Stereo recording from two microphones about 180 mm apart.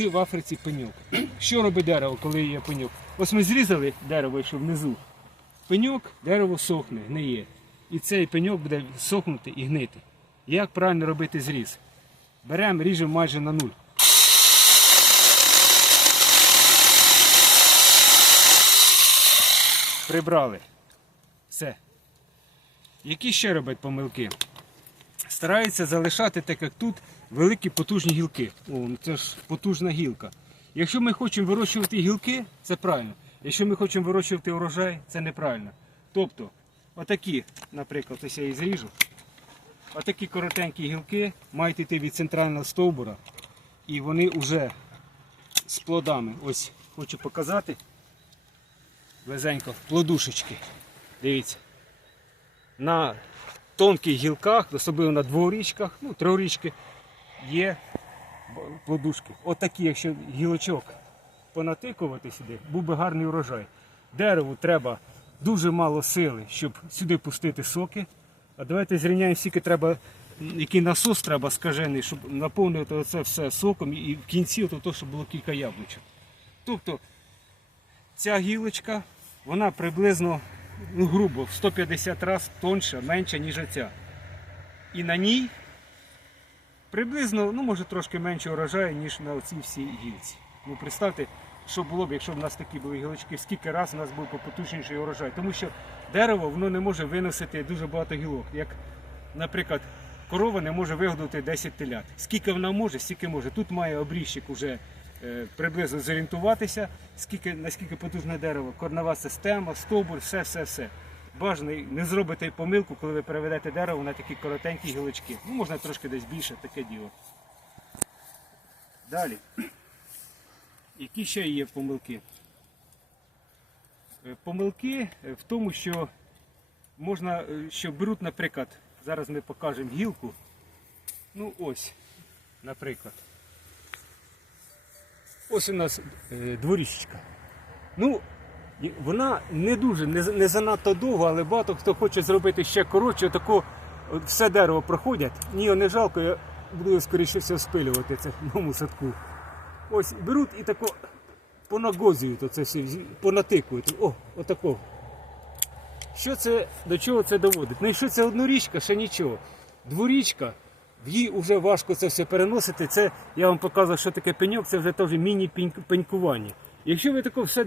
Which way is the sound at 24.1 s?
5° left (ahead or behind).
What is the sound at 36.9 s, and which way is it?
Speech, centre (ahead or behind).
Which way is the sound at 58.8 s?
15° right (ahead or behind).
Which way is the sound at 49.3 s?
10° right (ahead or behind).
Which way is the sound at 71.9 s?
5° right (ahead or behind).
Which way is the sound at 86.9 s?
5° right (ahead or behind).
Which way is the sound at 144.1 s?
15° right (ahead or behind).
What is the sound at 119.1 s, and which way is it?
Speech, 15° right (ahead or behind).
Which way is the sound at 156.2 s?
20° right (ahead or behind).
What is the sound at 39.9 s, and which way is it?
Speech, 15° right (ahead or behind).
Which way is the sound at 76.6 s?
15° left (ahead or behind).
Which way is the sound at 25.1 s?
5° left (ahead or behind).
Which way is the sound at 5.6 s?
30° right (ahead or behind).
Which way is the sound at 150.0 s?
15° right (ahead or behind).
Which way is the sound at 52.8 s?
10° right (ahead or behind).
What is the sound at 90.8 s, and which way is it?
Speech, centre (ahead or behind).